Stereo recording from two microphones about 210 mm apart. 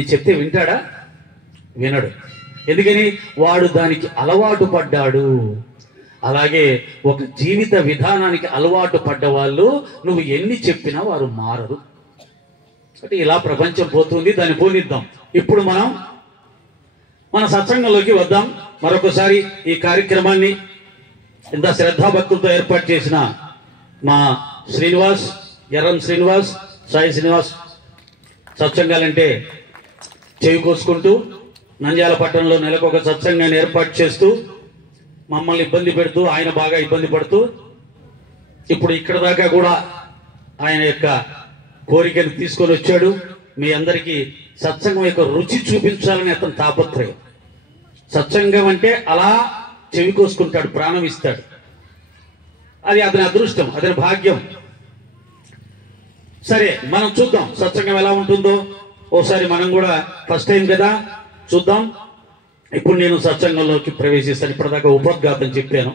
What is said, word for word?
చెప్తే వింటాడా? వినడు. ఎందుకని? వాడు దానికి అలవాటు పడ్డాడు. అలాగే ఒక జీవిత విధానానికి అలవాటు పడ్డ వాళ్ళు నువ్వు ఎన్ని చెప్పినా వారు మారరు. అంటే ఇలా ప్రపంచం పోతుంది, దాన్ని పోనిద్దాం. ఇప్పుడు మనం మన సత్సంగంలోకి వద్దాం. మరొకసారి ఈ కార్యక్రమాన్ని ఇంత శ్రద్ధాభక్తులతో ఏర్పాటు చేసిన మా శ్రీనివాస్, ఎర్రం శ్రీనివాస్, సాయి శ్రీనివాస్ సత్సంగాలంటే చెవి కోసుకుంటూ నంద్యాల పట్టణంలో నెలకు ఒక సత్సంగాన్ని ఏర్పాటు చేస్తూ మమ్మల్ని ఇబ్బంది పెడుతూ ఆయన బాగా ఇబ్బంది పడుతూ ఇప్పుడు ఇక్కడ దాకా కూడా ఆయన యొక్క కోరికను తీసుకొని వచ్చాడు. మీ అందరికీ సత్సంగం యొక్క రుచి చూపించాలని అతను తాపత్రయం. సత్సంగం అంటే అలా చెవి కోసుకుంటాడు, ప్రాణం ఇస్తాడు. అది అతని అదృష్టం, అతని భాగ్యం. సరే, మనం చూద్దాం సత్సంగం ఎలా ఉంటుందో. ఓసారి మనం కూడా ఫస్ట్ టైం కదా, చూద్దాం. ఇప్పుడు నేను సత్సంగంలోకి ప్రవేశిస్తాను. ఇప్పటిదాకా ఉపోద్ఘాతం చెప్పాను.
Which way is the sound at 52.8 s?
40° right (ahead or behind).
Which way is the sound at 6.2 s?
35° right (ahead or behind).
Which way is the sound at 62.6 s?
40° right (ahead or behind).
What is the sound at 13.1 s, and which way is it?
A man's voice, 40° right (ahead or behind).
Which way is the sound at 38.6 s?
40° right (ahead or behind).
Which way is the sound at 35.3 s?
40° right (ahead or behind).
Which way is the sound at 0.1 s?
40° right (ahead or behind).